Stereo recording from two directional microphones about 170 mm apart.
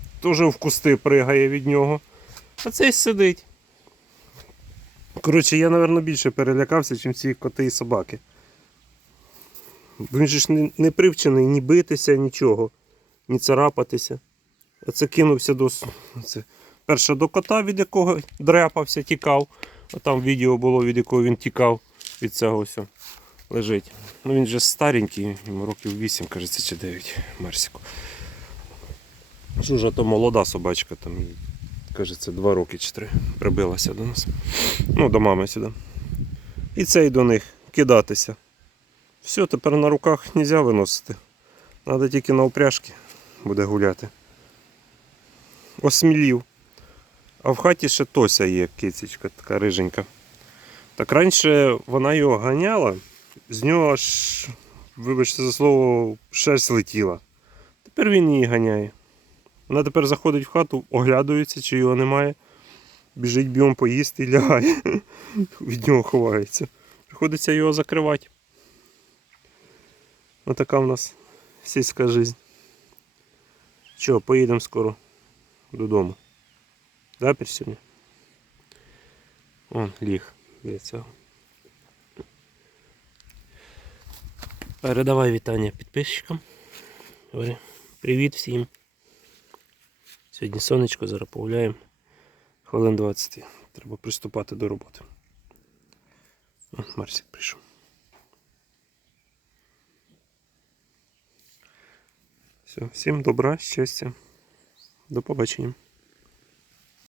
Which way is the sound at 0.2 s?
5° right (ahead or behind).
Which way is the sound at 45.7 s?
5° right (ahead or behind).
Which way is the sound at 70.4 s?
10° right (ahead or behind).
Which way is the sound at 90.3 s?
10° right (ahead or behind).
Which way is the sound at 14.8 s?
10° right (ahead or behind).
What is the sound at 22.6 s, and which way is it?
Speech, 15° left (ahead or behind).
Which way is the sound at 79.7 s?
Centre (ahead or behind).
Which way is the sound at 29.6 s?
30° left (ahead or behind).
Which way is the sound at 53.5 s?
10° right (ahead or behind).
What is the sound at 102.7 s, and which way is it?
Speech, 10° right (ahead or behind).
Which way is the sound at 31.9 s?
25° left (ahead or behind).